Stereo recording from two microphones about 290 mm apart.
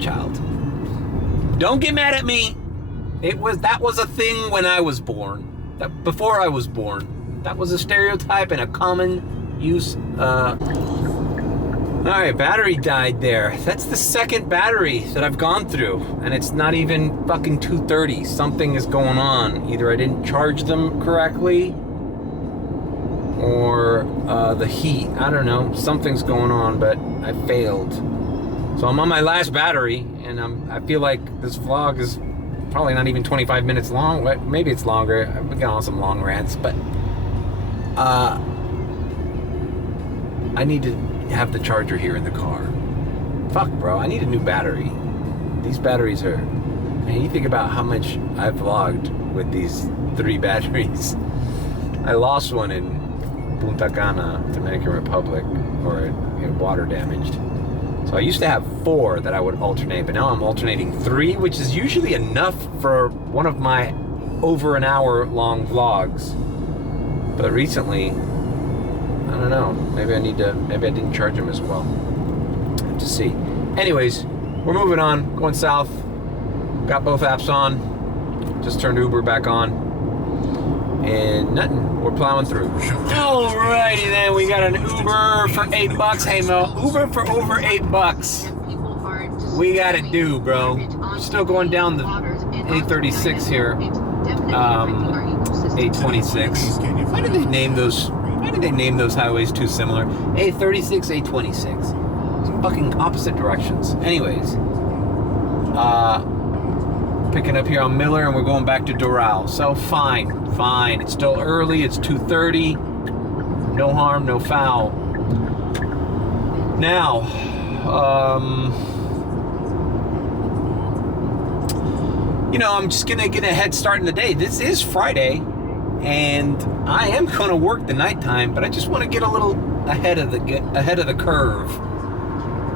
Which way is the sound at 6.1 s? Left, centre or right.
Centre.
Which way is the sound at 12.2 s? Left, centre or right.
Centre.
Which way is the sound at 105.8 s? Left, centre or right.
Centre.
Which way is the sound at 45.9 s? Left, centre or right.
Centre.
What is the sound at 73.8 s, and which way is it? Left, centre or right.
Speech, centre.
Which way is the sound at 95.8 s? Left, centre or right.
Centre.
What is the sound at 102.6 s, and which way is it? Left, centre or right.
Speech, centre.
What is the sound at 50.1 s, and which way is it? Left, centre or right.
Speech, centre.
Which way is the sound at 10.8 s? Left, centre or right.
Centre.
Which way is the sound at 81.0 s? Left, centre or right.
Centre.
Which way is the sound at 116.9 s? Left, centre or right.
Centre.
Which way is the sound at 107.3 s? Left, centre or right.
Centre.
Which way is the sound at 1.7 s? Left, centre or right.
Centre.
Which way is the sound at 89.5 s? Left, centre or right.
Centre.